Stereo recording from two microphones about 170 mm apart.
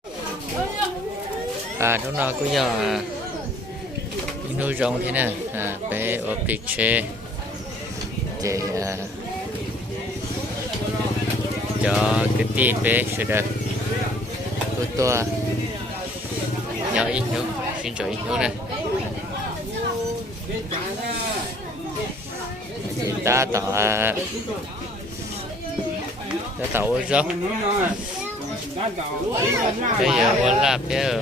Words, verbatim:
à lúc nào cũng giờ đi nuôi rồng thế này à bé ở bị chê để à, cho cái tiền bé sẽ được tôi tôi nhỏ ít nữa xin chào ít nữa này người ta tỏ ta tàu rồi bây giờ làm thế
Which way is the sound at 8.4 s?
20° right (ahead or behind).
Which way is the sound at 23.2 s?
15° right (ahead or behind).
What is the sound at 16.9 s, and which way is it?
A man's voice, 5° right (ahead or behind).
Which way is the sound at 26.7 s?
10° right (ahead or behind).